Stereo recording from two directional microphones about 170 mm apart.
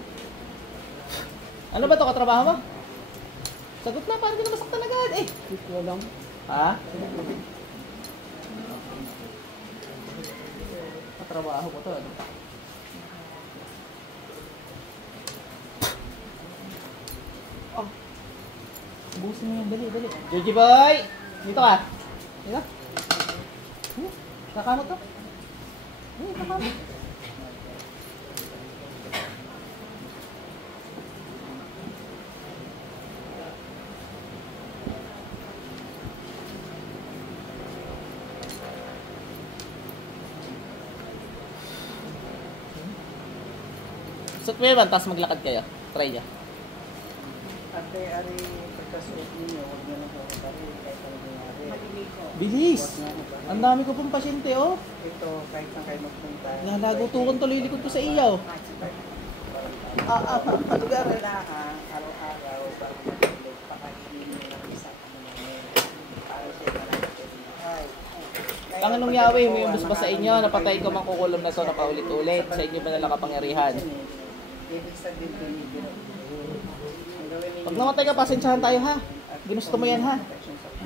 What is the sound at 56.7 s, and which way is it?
Speech, 35° left (ahead or behind).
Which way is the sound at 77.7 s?
25° left (ahead or behind).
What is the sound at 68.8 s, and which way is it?
Speech, 30° left (ahead or behind).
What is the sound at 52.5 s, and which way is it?
Speech, 25° left (ahead or behind).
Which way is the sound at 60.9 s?
15° left (ahead or behind).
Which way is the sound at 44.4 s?
30° left (ahead or behind).